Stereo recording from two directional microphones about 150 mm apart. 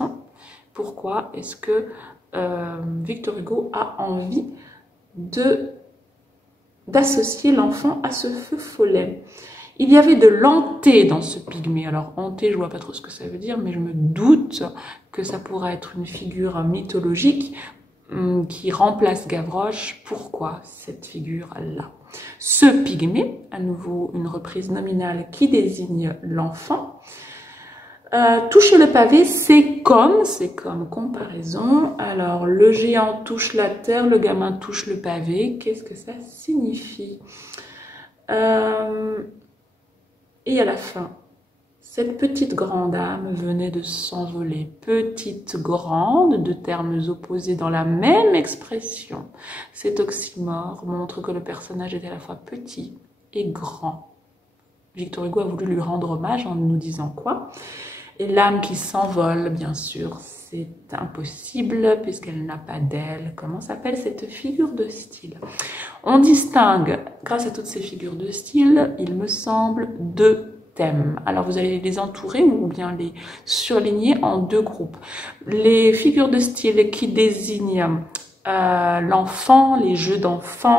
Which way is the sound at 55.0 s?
5° right (ahead or behind).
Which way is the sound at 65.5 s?
10° right (ahead or behind).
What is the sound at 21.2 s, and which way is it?
A woman's voice, 10° right (ahead or behind).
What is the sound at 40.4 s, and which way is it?
A woman's voice, 15° right (ahead or behind).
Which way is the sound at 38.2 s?
15° right (ahead or behind).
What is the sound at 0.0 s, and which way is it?
Speech, 5° right (ahead or behind).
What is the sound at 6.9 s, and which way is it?
A woman's voice, 15° right (ahead or behind).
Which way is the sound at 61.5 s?
10° right (ahead or behind).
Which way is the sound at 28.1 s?
20° right (ahead or behind).